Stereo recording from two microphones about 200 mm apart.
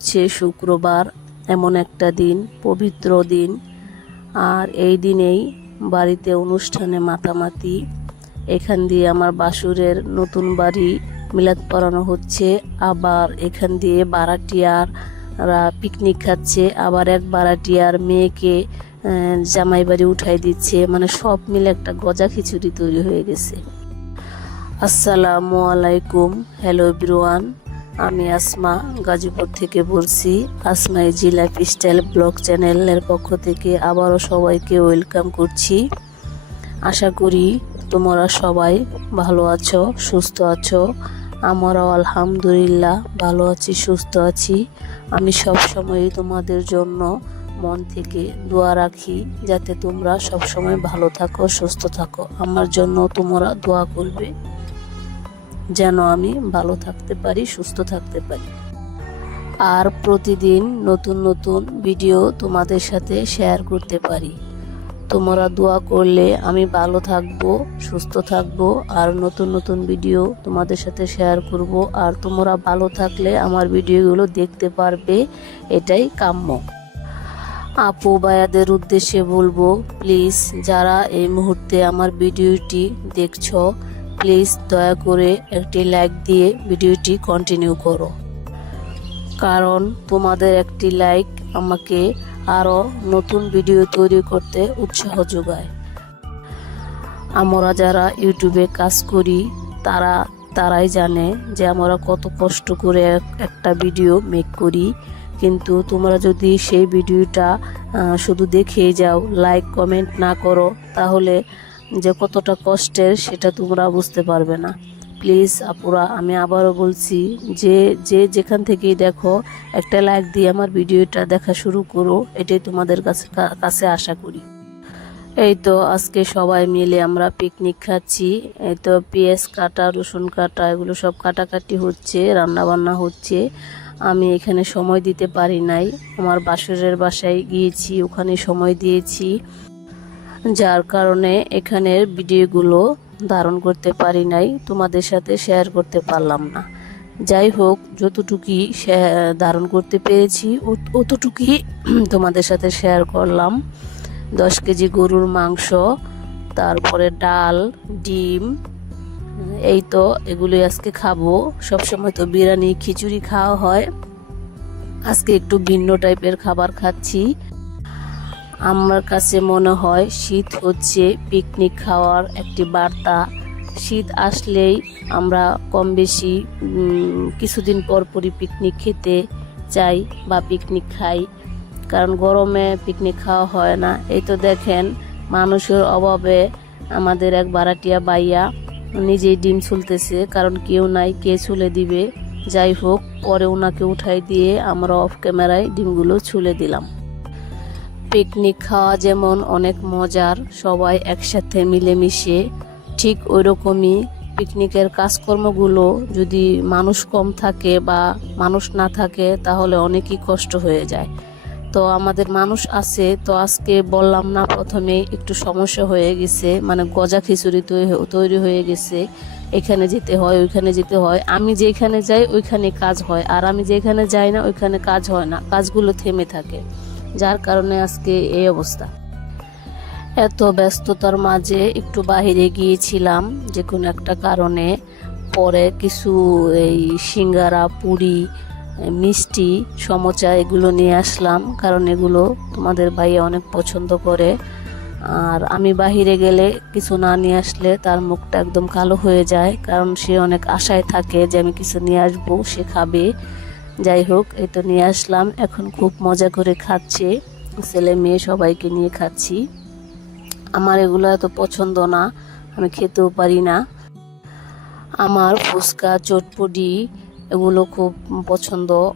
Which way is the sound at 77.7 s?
55° left (ahead or behind).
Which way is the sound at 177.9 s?
40° left (ahead or behind).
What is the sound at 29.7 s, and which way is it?
Speech, 60° left (ahead or behind).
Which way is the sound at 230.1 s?
50° left (ahead or behind).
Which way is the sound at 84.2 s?
55° left (ahead or behind).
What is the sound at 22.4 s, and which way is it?
A woman's voice, 45° left (ahead or behind).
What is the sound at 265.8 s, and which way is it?
Speech, 55° left (ahead or behind).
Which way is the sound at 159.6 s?
50° left (ahead or behind).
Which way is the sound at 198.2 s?
50° left (ahead or behind).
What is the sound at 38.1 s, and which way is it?
A woman's voice, 55° left (ahead or behind).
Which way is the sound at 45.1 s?
55° left (ahead or behind).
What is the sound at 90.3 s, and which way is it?
Music, 55° left (ahead or behind).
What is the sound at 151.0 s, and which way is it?
Speech, 50° left (ahead or behind).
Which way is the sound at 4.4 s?
45° left (ahead or behind).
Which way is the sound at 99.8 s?
55° left (ahead or behind).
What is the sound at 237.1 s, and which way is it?
Music, 45° left (ahead or behind).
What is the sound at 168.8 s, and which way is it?
Speech, 50° left (ahead or behind).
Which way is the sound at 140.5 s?
50° left (ahead or behind).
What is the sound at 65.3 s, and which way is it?
Speech, 50° left (ahead or behind).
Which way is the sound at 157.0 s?
55° left (ahead or behind).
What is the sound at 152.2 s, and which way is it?
Speech, 50° left (ahead or behind).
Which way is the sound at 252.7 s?
50° left (ahead or behind).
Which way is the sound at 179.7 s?
35° left (ahead or behind).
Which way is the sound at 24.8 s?
55° left (ahead or behind).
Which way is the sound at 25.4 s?
40° left (ahead or behind).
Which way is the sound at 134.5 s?
45° left (ahead or behind).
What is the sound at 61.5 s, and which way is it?
Speech, 45° left (ahead or behind).